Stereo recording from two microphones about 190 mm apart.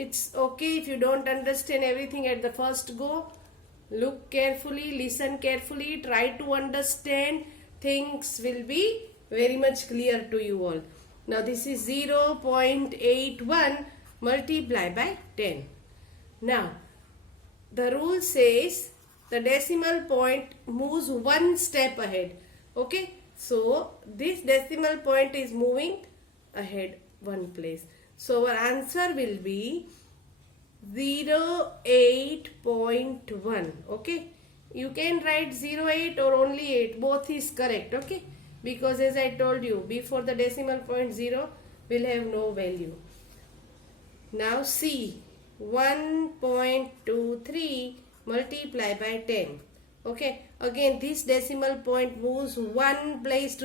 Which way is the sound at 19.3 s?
50° left (ahead or behind).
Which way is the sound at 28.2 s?
55° left (ahead or behind).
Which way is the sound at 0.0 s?
50° left (ahead or behind).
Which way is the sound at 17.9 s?
50° left (ahead or behind).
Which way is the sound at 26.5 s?
50° left (ahead or behind).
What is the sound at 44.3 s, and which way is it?
A woman's voice, 50° left (ahead or behind).